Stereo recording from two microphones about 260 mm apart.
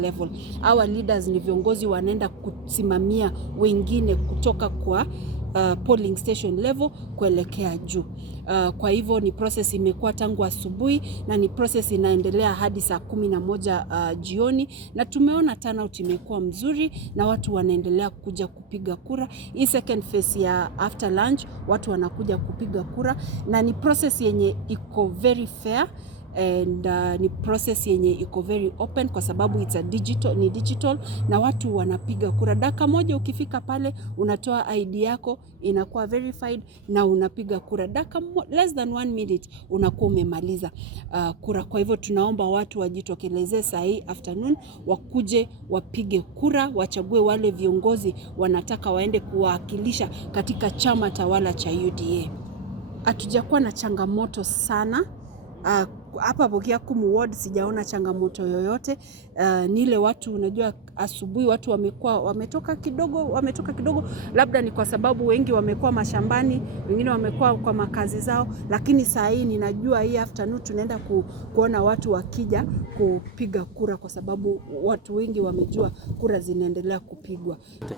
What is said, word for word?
level. Our leaders ni viongozi wanaenda kusimamia wengine kutoka kwa Uh, polling station level kuelekea juu. Uh, kwa hivyo ni process imekuwa tangu asubuhi na ni process inaendelea hadi saa kumi na moja uh, jioni, na tumeona turnout imekuwa mzuri na watu wanaendelea kuja kupiga kura. Hii second phase ya after lunch watu wanakuja kupiga kura na ni process yenye iko very fair and uh, ni process yenye iko very open kwa sababu it's a digital, ni digital na watu wanapiga kura. Dakika moja ukifika pale unatoa I D yako, inakuwa verified na unapiga kura. Dakika less than one minute unakuwa umemaliza uh, kura. Kwa hivyo tunaomba watu wajitokeleze saa hii afternoon, wakuje wapige kura, wachague wale viongozi wanataka waende kuwakilisha katika chama tawala cha U D A. Hatujakuwa na changamoto sana uh, hapa Bogiakumu ward sijaona changamoto yoyote. Uh, nile watu unajua asubuhi watu wamekuwa wametoka kidogo wametoka kidogo labda ni kwa sababu wengi wamekuwa mashambani, wengine wamekuwa kwa makazi zao, lakini saa hii ninajua hii afternoon tunaenda ku, kuona watu wakija kupiga kura kwa sababu watu wengi wamejua kura zinaendelea kupigwa.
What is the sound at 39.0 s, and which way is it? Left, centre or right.
Speech, right.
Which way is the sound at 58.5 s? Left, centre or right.
Right.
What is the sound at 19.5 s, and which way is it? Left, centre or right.
Speech, right.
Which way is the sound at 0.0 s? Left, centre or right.
Right.